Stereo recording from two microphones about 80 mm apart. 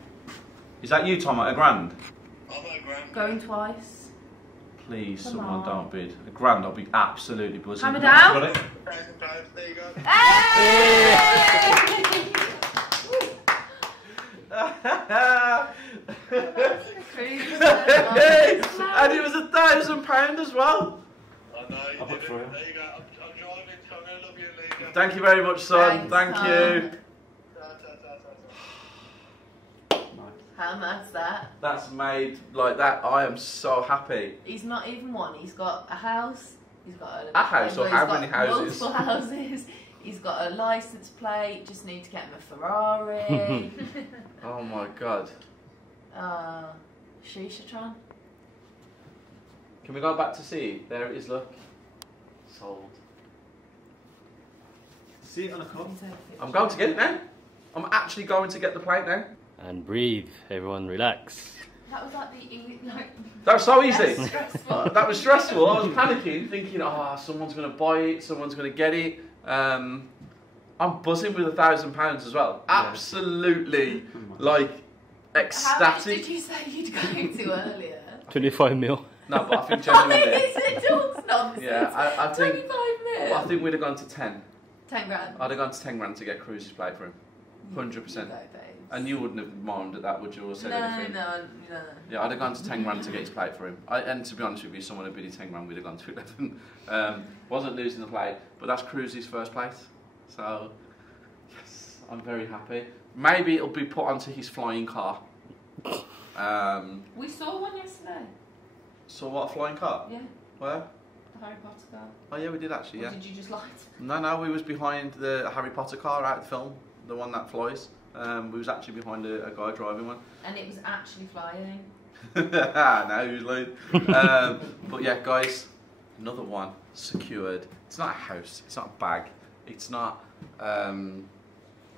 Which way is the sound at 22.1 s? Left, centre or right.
Left.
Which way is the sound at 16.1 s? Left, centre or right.
Centre.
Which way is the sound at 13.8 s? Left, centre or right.
Left.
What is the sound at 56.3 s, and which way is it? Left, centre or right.
A man's voice, centre.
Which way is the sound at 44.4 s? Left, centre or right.
Centre.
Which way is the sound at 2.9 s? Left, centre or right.
Left.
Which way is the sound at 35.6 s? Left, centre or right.
Left.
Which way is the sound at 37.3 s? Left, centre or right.
Centre.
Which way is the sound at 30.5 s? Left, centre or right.
Centre.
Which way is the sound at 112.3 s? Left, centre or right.
Centre.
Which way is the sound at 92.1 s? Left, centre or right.
Centre.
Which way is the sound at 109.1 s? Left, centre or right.
Centre.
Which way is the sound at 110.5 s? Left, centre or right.
Centre.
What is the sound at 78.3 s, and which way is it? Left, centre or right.
A man's voice, centre.